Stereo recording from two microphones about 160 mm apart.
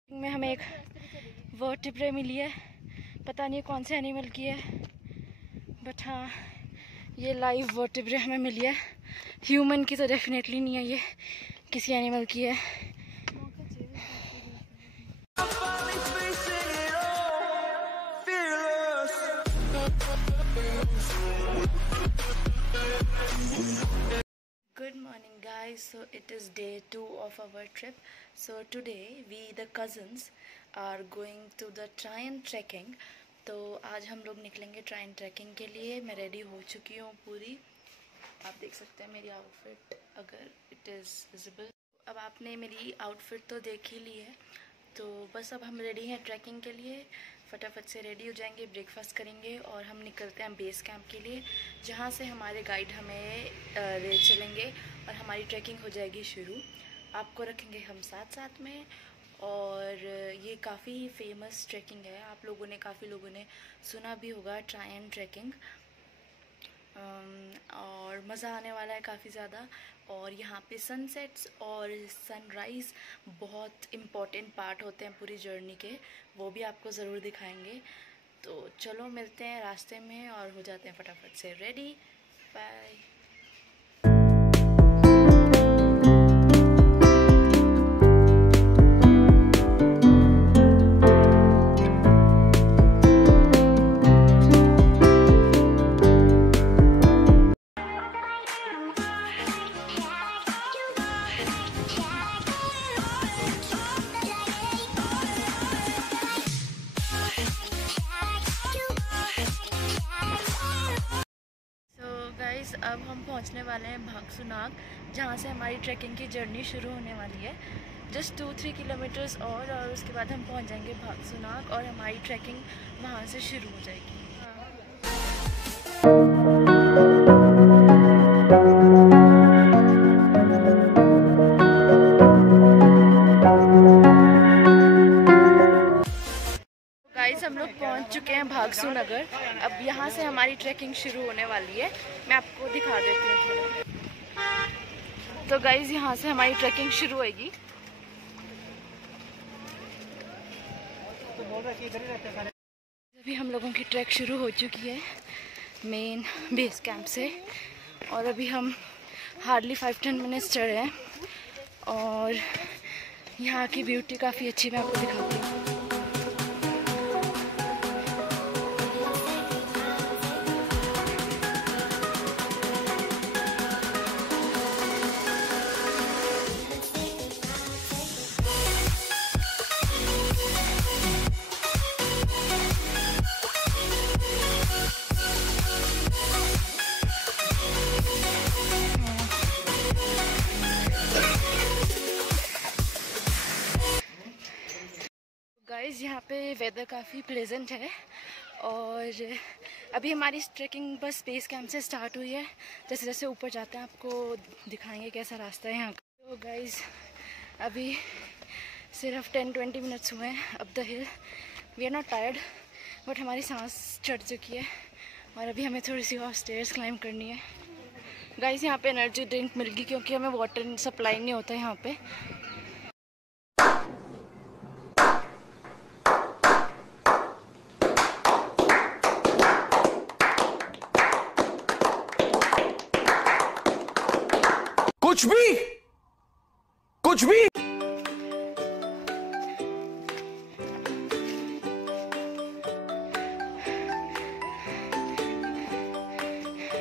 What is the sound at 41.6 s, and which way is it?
A woman's voice, centre (ahead or behind).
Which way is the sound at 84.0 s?
Centre (ahead or behind).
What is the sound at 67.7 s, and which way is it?
A woman's voice, centre (ahead or behind).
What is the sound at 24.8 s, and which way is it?
A woman's voice, centre (ahead or behind).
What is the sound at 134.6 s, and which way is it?
Music, centre (ahead or behind).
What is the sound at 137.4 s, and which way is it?
A woman's voice, centre (ahead or behind).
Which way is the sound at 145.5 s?
10° left (ahead or behind).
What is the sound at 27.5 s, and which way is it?
A woman's voice, centre (ahead or behind).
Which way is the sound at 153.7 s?
5° left (ahead or behind).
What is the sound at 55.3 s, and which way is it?
Speech, centre (ahead or behind).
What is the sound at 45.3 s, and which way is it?
Speech, centre (ahead or behind).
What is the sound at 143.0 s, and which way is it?
Speech, 55° right (ahead or behind).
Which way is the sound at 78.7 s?
5° right (ahead or behind).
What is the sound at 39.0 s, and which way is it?
Speech, 30° right (ahead or behind).